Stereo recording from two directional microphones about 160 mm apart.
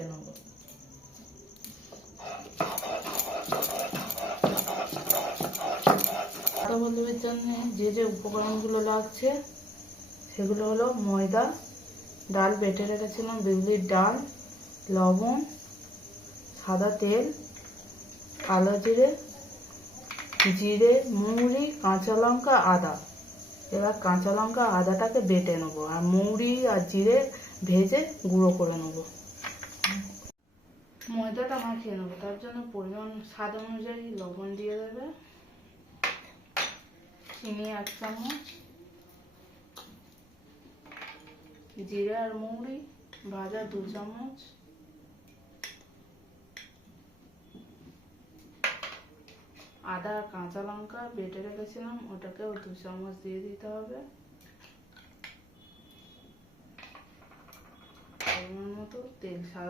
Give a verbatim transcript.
নেব। পাতাকপির জন্য যে যে উপকরণগুলো লাগছে সেগুলো হলো ময়দা, ডাল বেটে রেখেছিলাম, বিউলির ডাল, লবণ, সাদা তেল, কালো জিরে, জিরে, মৌরি, কাঁচা লঙ্কা, আদা। এবার কাঁচা লঙ্কা আদাটাকে বেটে নেব আর মৌরি আর জিরে ভেজে গুঁড়ো করে নেব। ময়দাটা মাখিয়ে নেবো, তার জন্য পরিমাণ স্বাদ অনুযায়ী লবণ দিয়ে দেবে, চিনি এক চামচ, জিরে আর মৌরি ভাজা দু চামচ, আদা কাঁচা লঙ্কা বেটে রেখেছিলাম ওটাকেও দু চামচ দিয়ে দিতে হবে, পরিমাণ মতো তেল।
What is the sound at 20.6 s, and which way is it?
Speech, 20° left (ahead or behind).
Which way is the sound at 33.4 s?
5° right (ahead or behind).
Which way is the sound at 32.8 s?
5° right (ahead or behind).